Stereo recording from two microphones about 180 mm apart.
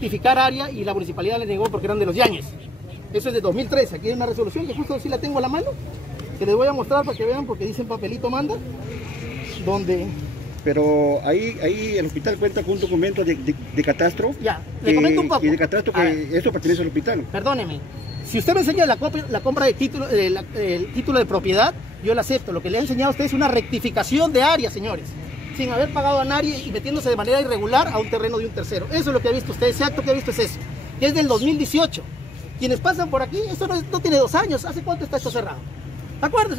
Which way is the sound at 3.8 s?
40° right (ahead or behind).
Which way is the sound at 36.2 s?
10° right (ahead or behind).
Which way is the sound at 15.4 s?
75° right (ahead or behind).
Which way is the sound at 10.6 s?
65° right (ahead or behind).